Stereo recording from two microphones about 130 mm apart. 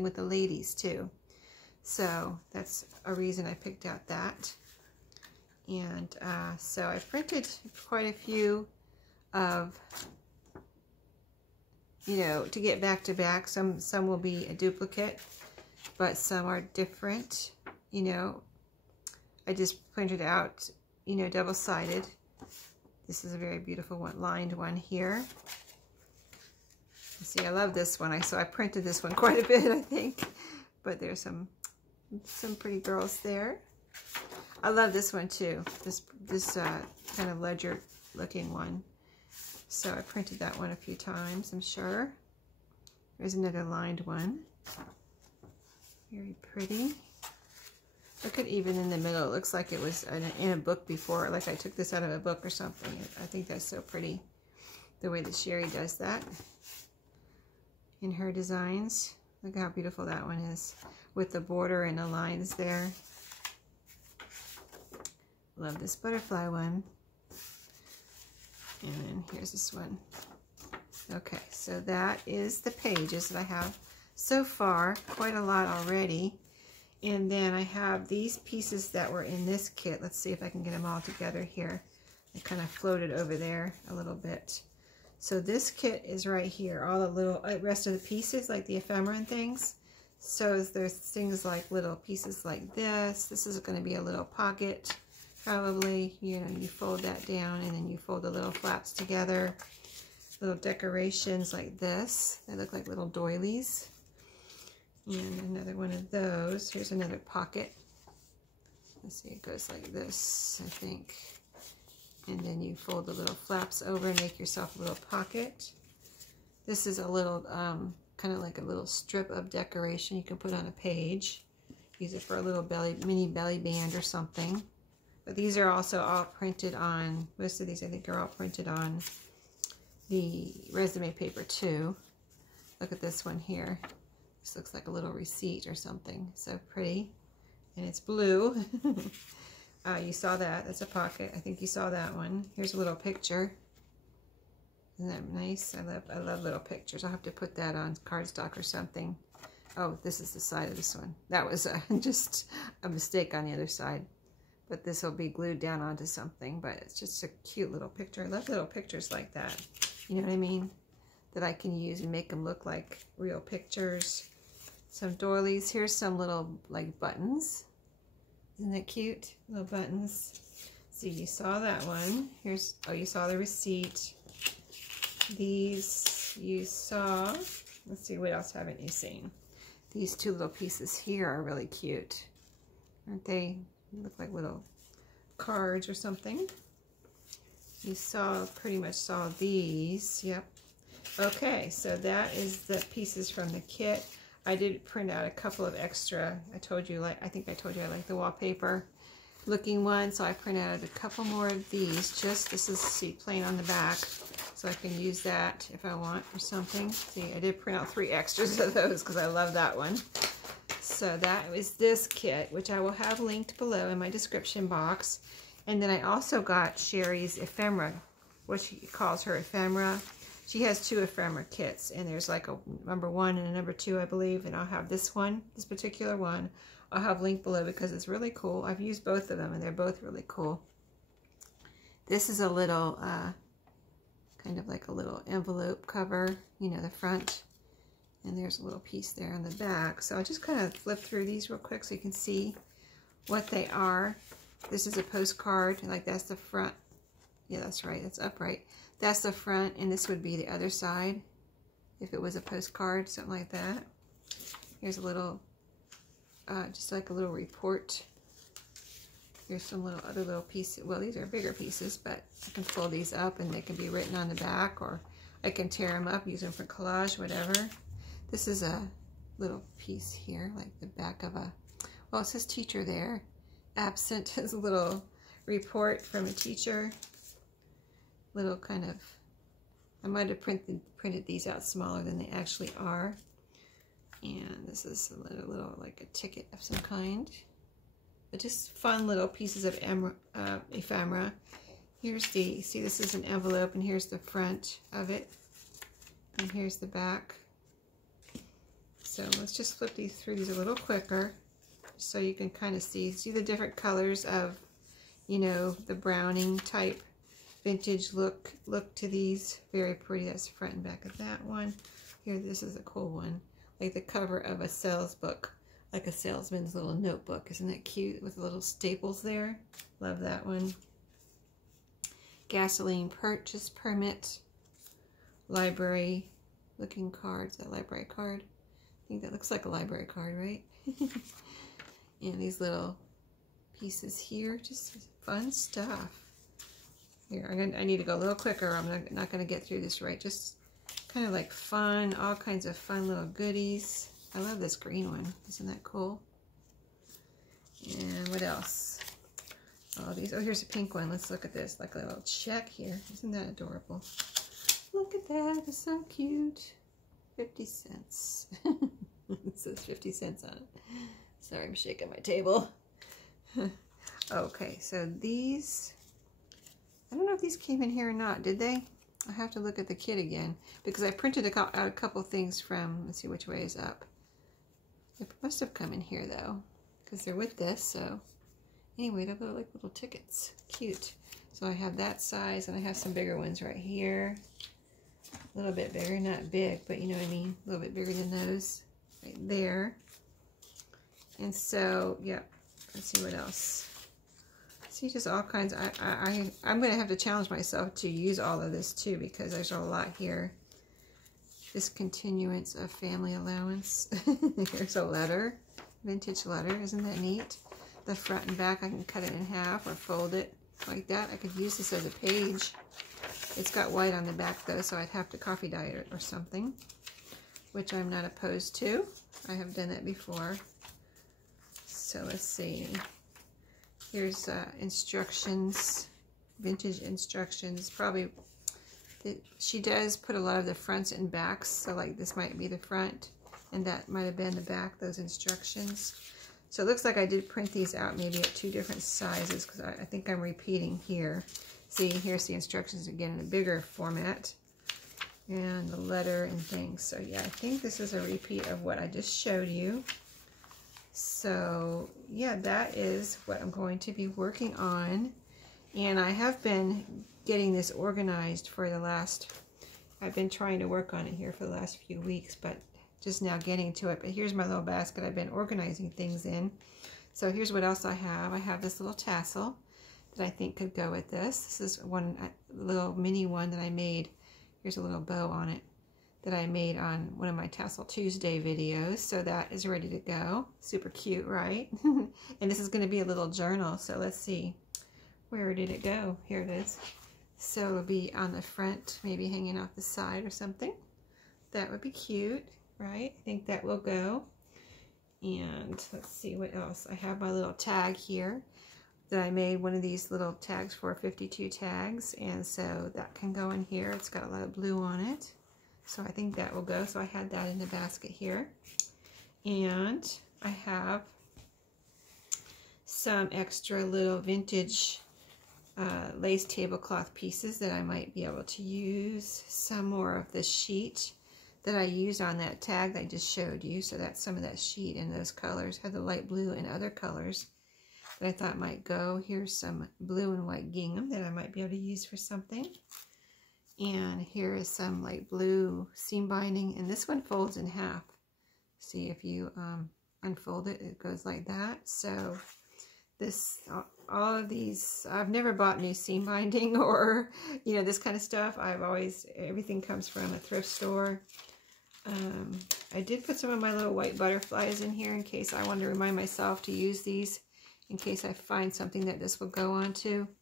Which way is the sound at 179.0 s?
45° left (ahead or behind).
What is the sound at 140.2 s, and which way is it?
Speech, 35° left (ahead or behind).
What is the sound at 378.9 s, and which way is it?
Speech, 60° left (ahead or behind).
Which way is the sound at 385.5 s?
65° left (ahead or behind).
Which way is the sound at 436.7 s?
25° left (ahead or behind).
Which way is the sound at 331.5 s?
40° left (ahead or behind).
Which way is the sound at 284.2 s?
45° left (ahead or behind).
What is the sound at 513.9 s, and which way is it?
A woman's voice, 45° left (ahead or behind).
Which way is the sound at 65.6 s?
25° left (ahead or behind).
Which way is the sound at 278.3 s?
30° left (ahead or behind).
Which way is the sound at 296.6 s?
40° left (ahead or behind).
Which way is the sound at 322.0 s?
40° left (ahead or behind).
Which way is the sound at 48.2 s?
30° left (ahead or behind).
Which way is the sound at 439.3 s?
Centre (ahead or behind).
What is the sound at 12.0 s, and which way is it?
Speech, 25° left (ahead or behind).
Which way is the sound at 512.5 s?
45° left (ahead or behind).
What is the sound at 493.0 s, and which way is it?
Speech, 50° left (ahead or behind).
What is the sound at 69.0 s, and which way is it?
A woman's voice, 30° left (ahead or behind).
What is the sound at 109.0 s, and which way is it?
Speech, 30° left (ahead or behind).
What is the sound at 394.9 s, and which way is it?
Speech, 25° left (ahead or behind).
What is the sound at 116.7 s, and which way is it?
Speech, 35° left (ahead or behind).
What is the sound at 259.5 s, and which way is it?
A woman's voice, 30° left (ahead or behind).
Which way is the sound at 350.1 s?
30° left (ahead or behind).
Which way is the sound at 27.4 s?
25° left (ahead or behind).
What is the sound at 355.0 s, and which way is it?
Speech, 40° left (ahead or behind).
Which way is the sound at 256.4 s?
35° left (ahead or behind).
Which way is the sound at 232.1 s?
25° left (ahead or behind).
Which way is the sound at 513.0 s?
45° left (ahead or behind).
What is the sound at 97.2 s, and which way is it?
Speech, 35° left (ahead or behind).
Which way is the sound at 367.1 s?
25° left (ahead or behind).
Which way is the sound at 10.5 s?
10° left (ahead or behind).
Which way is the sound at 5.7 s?
30° left (ahead or behind).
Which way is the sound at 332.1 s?
35° left (ahead or behind).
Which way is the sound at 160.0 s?
30° left (ahead or behind).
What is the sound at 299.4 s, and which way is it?
Speech, 40° left (ahead or behind).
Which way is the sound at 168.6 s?
70° left (ahead or behind).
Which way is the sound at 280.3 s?
35° left (ahead or behind).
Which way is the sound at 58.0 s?
25° left (ahead or behind).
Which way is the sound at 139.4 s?
35° left (ahead or behind).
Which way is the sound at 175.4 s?
45° left (ahead or behind).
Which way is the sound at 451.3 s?
30° left (ahead or behind).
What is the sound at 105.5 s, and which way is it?
Speech, 35° left (ahead or behind).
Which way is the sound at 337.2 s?
30° left (ahead or behind).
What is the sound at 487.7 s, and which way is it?
Speech, 35° left (ahead or behind).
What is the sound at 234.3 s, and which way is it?
Speech, 30° left (ahead or behind).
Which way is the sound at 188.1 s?
35° left (ahead or behind).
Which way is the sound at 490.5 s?
30° left (ahead or behind).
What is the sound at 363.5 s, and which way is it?
Speech, 35° left (ahead or behind).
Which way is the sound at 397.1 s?
30° left (ahead or behind).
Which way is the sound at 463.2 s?
35° left (ahead or behind).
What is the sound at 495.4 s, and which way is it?
Speech, 50° left (ahead or behind).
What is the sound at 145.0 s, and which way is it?
Speech, 30° left (ahead or behind).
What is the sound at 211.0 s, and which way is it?
Speech, 35° left (ahead or behind).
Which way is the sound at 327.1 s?
45° left (ahead or behind).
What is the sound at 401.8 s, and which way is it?
Speech, 30° left (ahead or behind).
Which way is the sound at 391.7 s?
25° left (ahead or behind).